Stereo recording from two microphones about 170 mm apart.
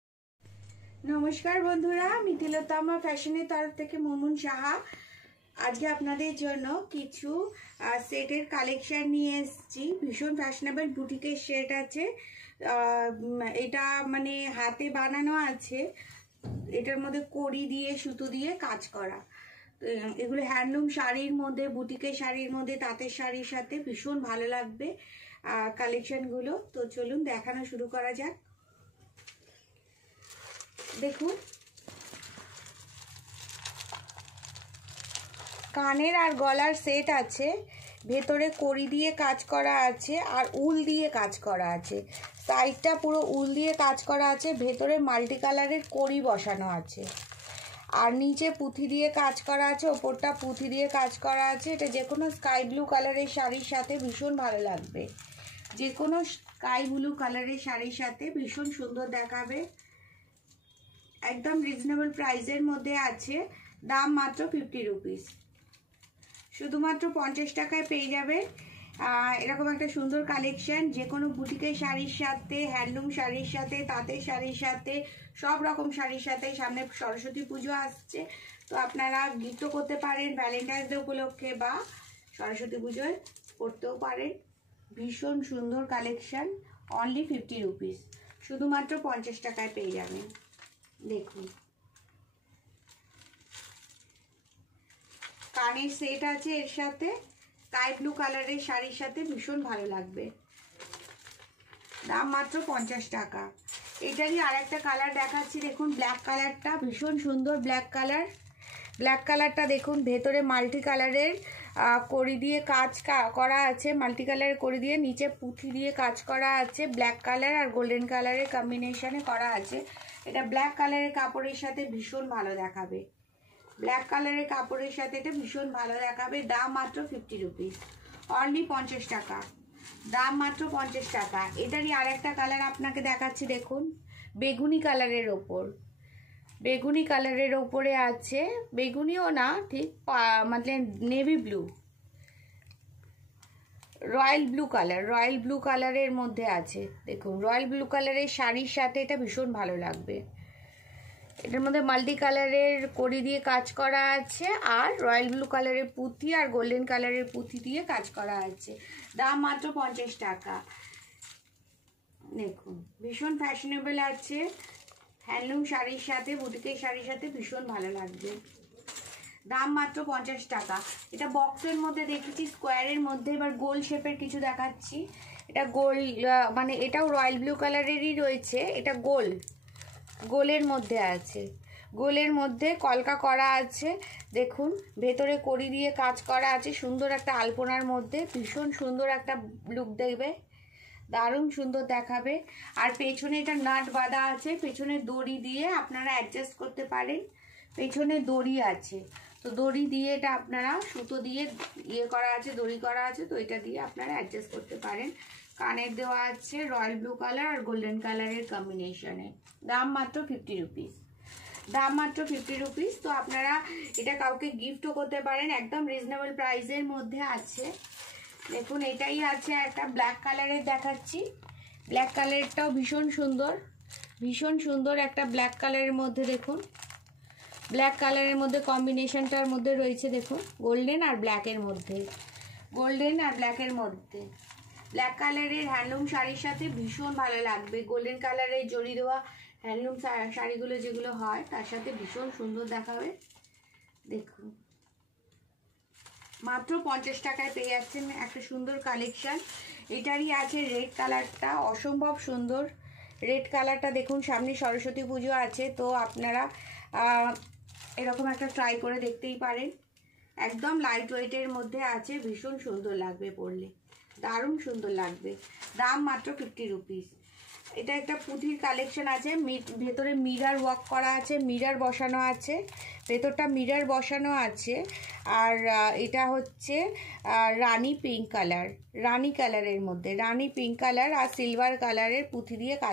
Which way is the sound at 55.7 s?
20° left (ahead or behind).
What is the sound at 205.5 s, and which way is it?
A woman's voice, 5° left (ahead or behind).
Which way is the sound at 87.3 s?
20° left (ahead or behind).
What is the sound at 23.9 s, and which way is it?
A woman's voice, 15° left (ahead or behind).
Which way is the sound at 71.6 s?
15° left (ahead or behind).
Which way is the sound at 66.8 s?
15° left (ahead or behind).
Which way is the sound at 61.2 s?
15° left (ahead or behind).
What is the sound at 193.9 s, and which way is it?
A woman's voice, 5° left (ahead or behind).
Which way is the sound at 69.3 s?
15° left (ahead or behind).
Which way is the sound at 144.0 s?
5° left (ahead or behind).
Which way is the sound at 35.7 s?
10° left (ahead or behind).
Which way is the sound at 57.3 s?
15° left (ahead or behind).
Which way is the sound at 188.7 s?
10° left (ahead or behind).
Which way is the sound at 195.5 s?
10° left (ahead or behind).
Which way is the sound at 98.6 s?
15° left (ahead or behind).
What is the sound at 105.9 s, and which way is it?
A woman's voice, 15° left (ahead or behind).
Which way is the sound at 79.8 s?
10° left (ahead or behind).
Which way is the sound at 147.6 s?
5° left (ahead or behind).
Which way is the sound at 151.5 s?
5° left (ahead or behind).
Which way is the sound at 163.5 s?
15° left (ahead or behind).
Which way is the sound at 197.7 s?
10° left (ahead or behind).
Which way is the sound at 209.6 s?
20° left (ahead or behind).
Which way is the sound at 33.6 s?
Centre (ahead or behind).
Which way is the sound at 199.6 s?
10° left (ahead or behind).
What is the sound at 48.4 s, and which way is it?
Speech, 25° left (ahead or behind).